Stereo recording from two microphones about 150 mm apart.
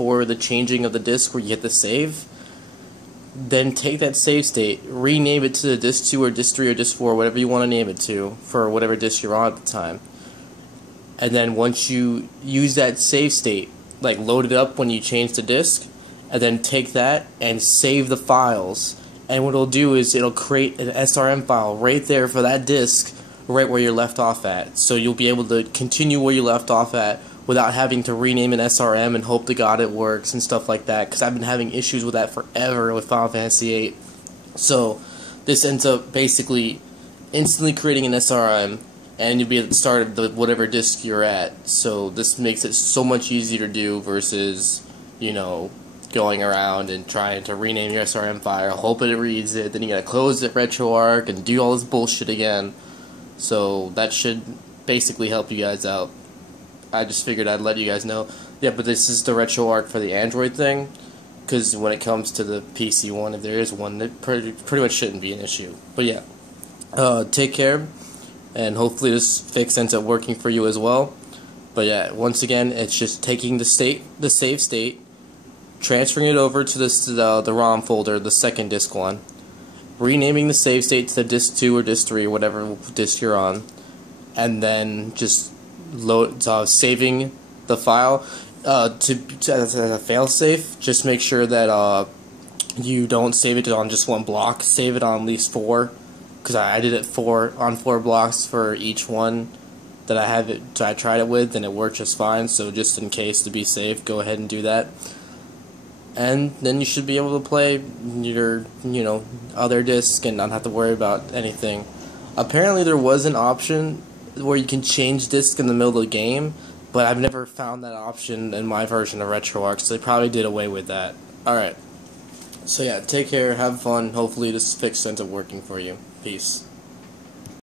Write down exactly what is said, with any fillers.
for the changing of the disk where you hit the save, then take that save state, rename it to the disk two or disk three or disk four, whatever you want to name it to, for whatever disk you're on at the time. And then once you use that save state, like load it up when you change the disk, and then take that and save the files. And what it'll do is it'll create an S R M file right there for that disk, right where you're left off at. So you'll be able to continue where you left off at without having to rename an S R M and hope to God it works and stuff like that, because I've been having issues with that forever with Final Fantasy eight. So this ends up basically instantly creating an S R M, and you'll be at the start of the whatever disk you're at. So this makes it so much easier to do versus, you know, going around and trying to rename your S R M file, hoping it reads it, then you gotta close it RetroArch and do all this bullshit again. So that should basically help you guys out. I just figured I'd let you guys know. Yeah, but this is the RetroArch for the Android thing, because when it comes to the P C one, if there is one, it pretty, pretty much shouldn't be an issue. But yeah, uh, take care, and hopefully this fix ends up working for you as well. But yeah, once again, it's just taking the state, the save state, transferring it over to this uh, the ROM folder, the second disk one, renaming the save state to the disk two or disk three, whatever disk you're on, and then just load uh, saving the file. Uh, to, to as a failsafe, just make sure that uh, you don't save it on just one block. Save it on at least four, because I, I did it four on four blocks for each one that I have it. I tried it with, and it worked just fine. So just in case, to be safe, go ahead and do that. And then you should be able to play your, you know, other disc and not have to worry about anything. Apparently there was an option where you can change disc in the middle of the game, but I've never found that option in my version of RetroArch, so they probably did away with that. Alright. So yeah, take care, have fun, hopefully this fix ends up working for you. Peace.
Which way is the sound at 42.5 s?
35° right (ahead or behind).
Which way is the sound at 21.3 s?
35° right (ahead or behind).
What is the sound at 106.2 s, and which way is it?
Speech, 35° right (ahead or behind).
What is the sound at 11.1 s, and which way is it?
Speech, 35° right (ahead or behind).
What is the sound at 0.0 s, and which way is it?
Speech, 30° right (ahead or behind).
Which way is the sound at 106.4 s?
35° right (ahead or behind).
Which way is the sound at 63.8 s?
30° right (ahead or behind).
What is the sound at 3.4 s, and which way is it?
Speech, 30° right (ahead or behind).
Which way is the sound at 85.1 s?
35° right (ahead or behind).